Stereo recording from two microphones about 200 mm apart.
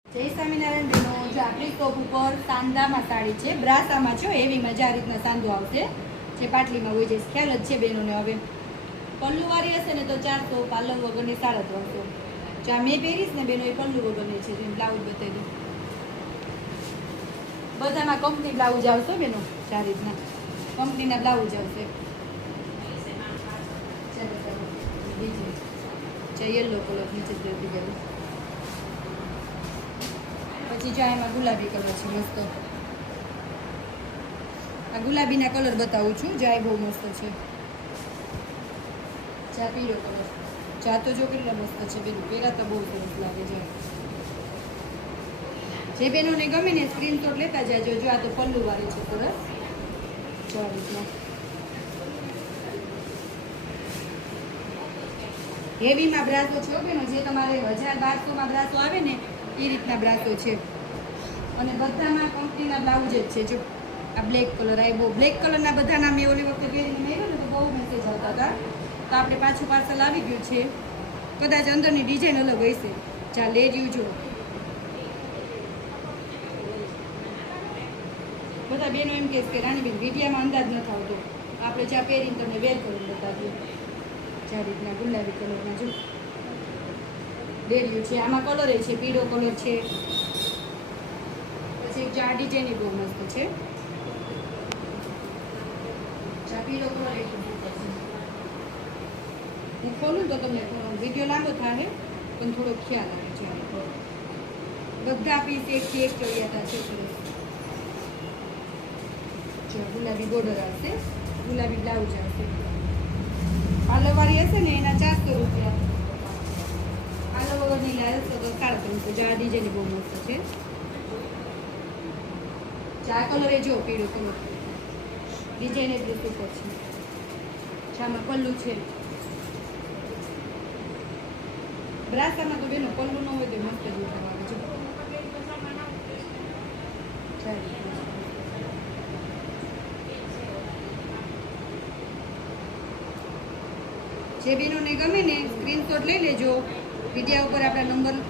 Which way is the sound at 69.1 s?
55° right (ahead or behind).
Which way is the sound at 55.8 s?
40° right (ahead or behind).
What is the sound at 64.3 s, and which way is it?
A woman's voice, 55° right (ahead or behind).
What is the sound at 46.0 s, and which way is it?
A woman's voice, 45° right (ahead or behind).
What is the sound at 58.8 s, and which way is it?
A woman's voice, 55° right (ahead or behind).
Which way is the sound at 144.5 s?
50° right (ahead or behind).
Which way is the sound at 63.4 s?
60° right (ahead or behind).